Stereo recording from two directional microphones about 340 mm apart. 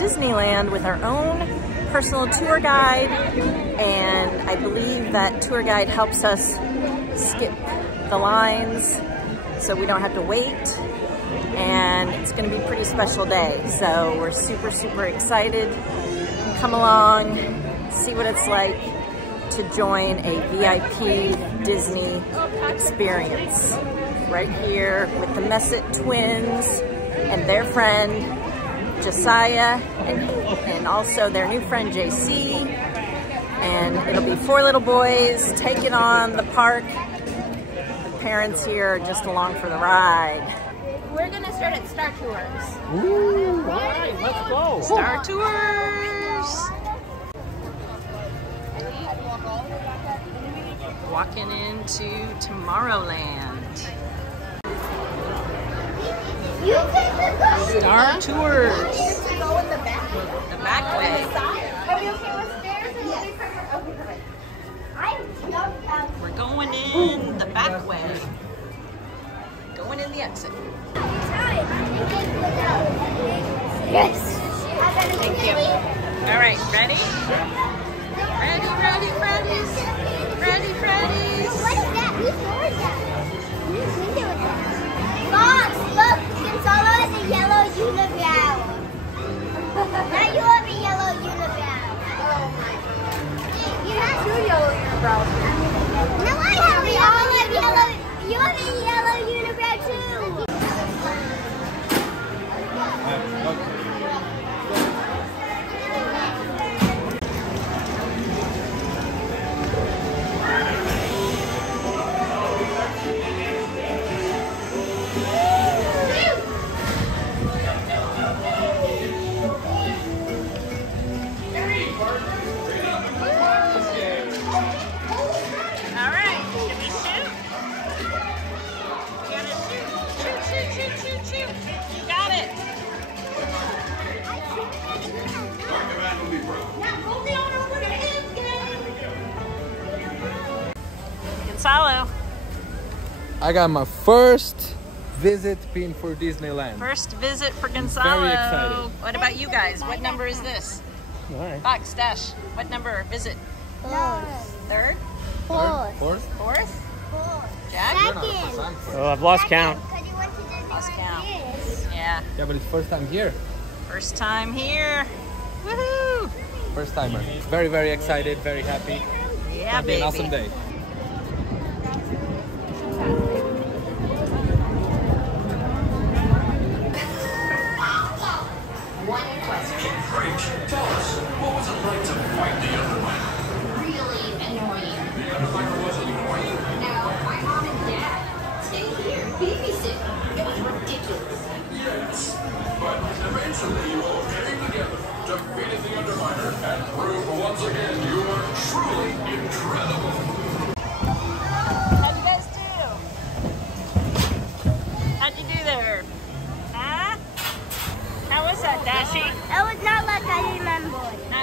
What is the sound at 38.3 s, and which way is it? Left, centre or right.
A woman's voice, centre.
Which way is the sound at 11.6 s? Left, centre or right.
Centre.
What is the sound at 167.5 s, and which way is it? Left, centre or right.
Speech, centre.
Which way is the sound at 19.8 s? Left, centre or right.
Centre.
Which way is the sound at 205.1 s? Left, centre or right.
Centre.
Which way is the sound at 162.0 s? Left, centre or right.
Centre.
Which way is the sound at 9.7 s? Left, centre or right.
Centre.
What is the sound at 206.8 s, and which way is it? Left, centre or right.
Vehicle, centre.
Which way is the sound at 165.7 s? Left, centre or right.
Centre.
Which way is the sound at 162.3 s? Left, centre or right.
Right.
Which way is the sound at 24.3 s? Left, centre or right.
Centre.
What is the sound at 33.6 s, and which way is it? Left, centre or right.
A woman's voice, centre.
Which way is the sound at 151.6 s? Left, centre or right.
Centre.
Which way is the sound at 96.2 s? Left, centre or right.
Centre.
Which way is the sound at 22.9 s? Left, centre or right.
Centre.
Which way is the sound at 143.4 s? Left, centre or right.
Centre.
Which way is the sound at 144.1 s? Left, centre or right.
Centre.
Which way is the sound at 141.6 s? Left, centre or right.
Centre.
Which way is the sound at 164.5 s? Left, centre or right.
Centre.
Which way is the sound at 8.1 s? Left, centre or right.
Centre.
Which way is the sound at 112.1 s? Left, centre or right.
Centre.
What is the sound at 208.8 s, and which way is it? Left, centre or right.
Music, centre.